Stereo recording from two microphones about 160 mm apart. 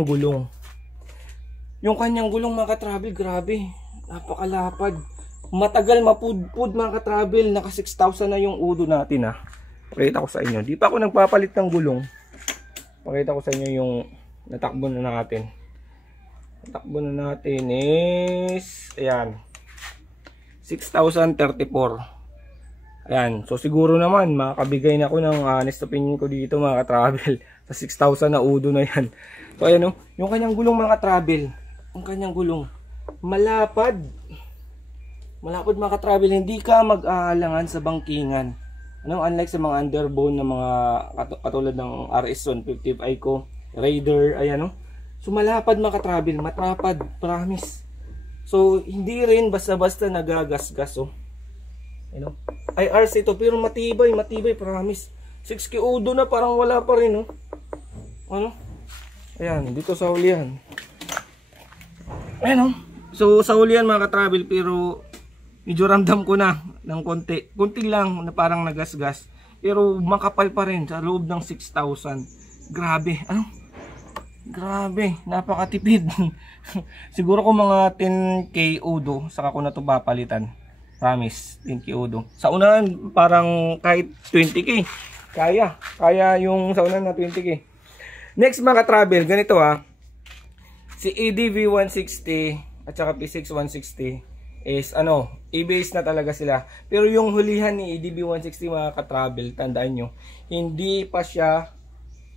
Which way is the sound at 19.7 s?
5° right (ahead or behind).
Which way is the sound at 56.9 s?
Centre (ahead or behind).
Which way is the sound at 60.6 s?
Centre (ahead or behind).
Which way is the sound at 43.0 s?
25° left (ahead or behind).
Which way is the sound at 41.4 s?
25° left (ahead or behind).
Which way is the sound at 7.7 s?
Centre (ahead or behind).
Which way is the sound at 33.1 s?
5° right (ahead or behind).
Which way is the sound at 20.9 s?
5° right (ahead or behind).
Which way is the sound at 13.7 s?
15° left (ahead or behind).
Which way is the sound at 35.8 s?
40° left (ahead or behind).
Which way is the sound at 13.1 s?
15° left (ahead or behind).